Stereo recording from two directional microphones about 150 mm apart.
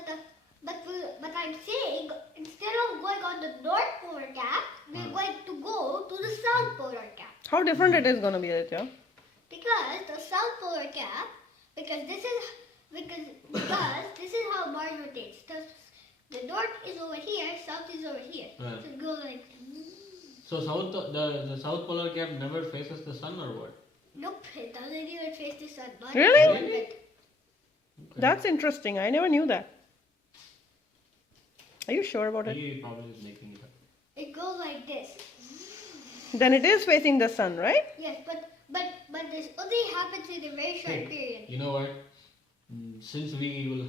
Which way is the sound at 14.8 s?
15° right (ahead or behind).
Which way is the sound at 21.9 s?
25° left (ahead or behind).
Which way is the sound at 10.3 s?
20° right (ahead or behind).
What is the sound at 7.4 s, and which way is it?
Speech, 20° left (ahead or behind).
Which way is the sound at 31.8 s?
15° left (ahead or behind).